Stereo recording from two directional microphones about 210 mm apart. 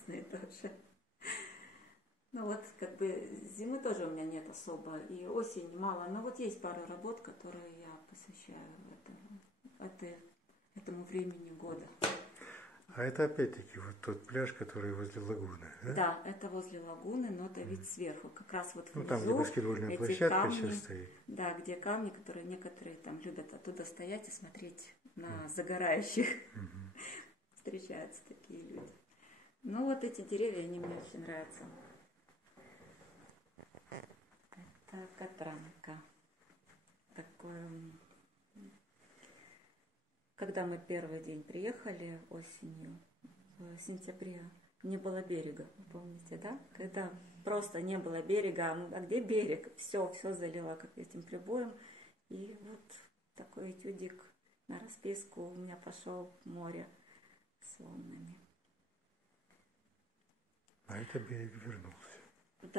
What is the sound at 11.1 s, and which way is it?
Speech, 50° left (ahead or behind).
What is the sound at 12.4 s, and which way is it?
Speech, 10° left (ahead or behind).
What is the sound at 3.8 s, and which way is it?
A woman's voice, 40° left (ahead or behind).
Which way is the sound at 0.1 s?
45° left (ahead or behind).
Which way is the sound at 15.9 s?
35° left (ahead or behind).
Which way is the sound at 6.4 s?
40° left (ahead or behind).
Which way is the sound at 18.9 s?
10° left (ahead or behind).